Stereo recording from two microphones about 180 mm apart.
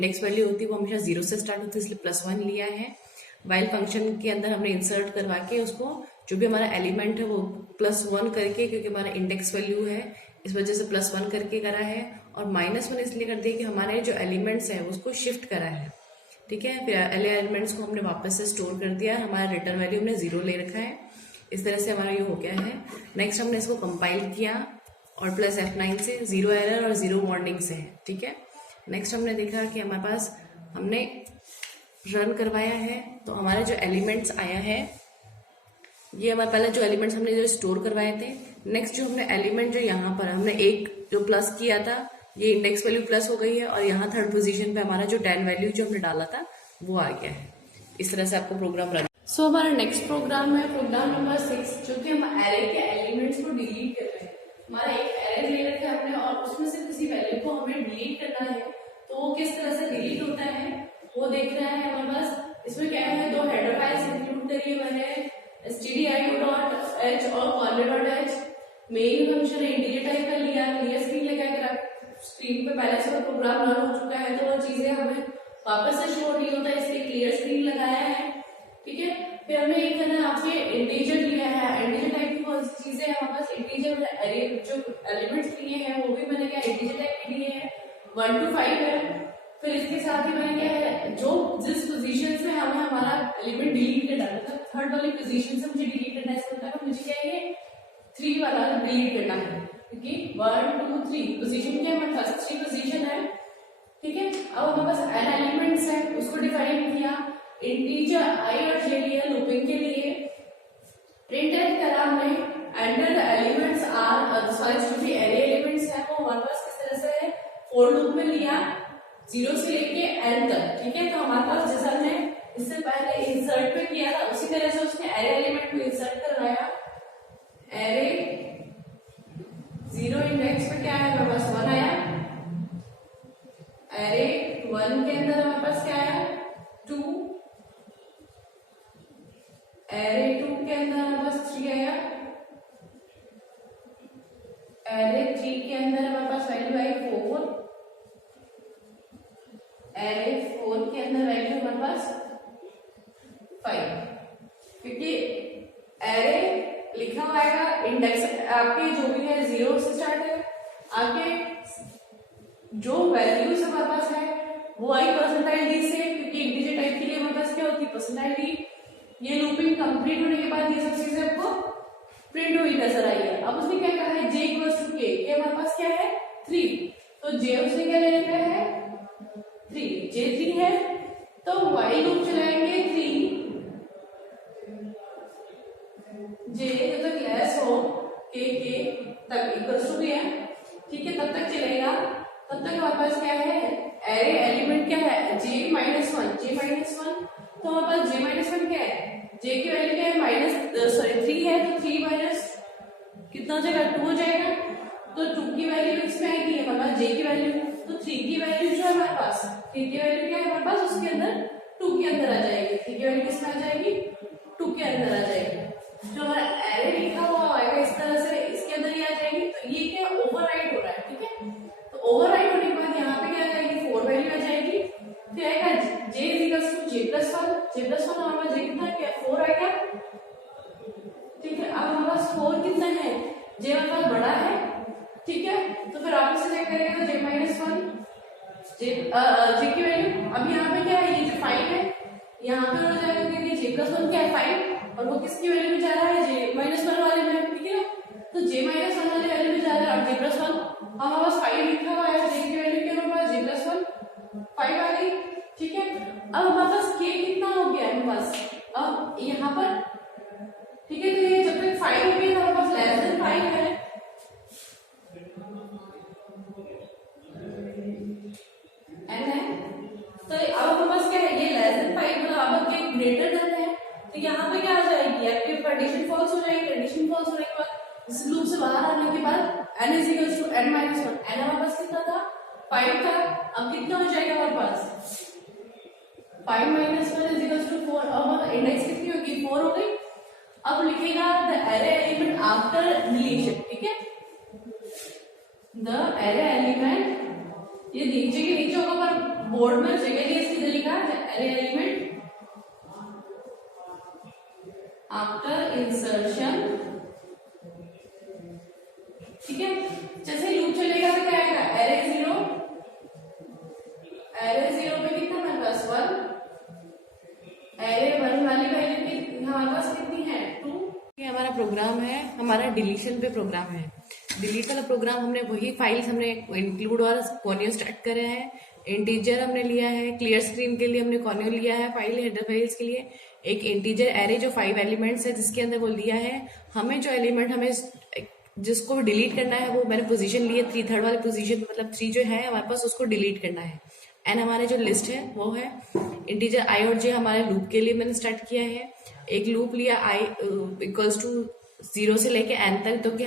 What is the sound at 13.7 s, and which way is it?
A woman's voice, 55° left (ahead or behind).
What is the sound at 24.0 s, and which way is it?
A woman's voice, 60° left (ahead or behind).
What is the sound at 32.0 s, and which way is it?
A woman's voice, 60° left (ahead or behind).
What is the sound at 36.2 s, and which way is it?
A woman's voice, 55° left (ahead or behind).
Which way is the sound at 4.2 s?
55° left (ahead or behind).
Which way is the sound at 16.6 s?
55° left (ahead or behind).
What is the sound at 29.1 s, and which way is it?
A woman's voice, 65° left (ahead or behind).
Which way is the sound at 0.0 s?
55° left (ahead or behind).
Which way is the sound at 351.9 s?
55° left (ahead or behind).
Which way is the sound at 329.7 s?
55° left (ahead or behind).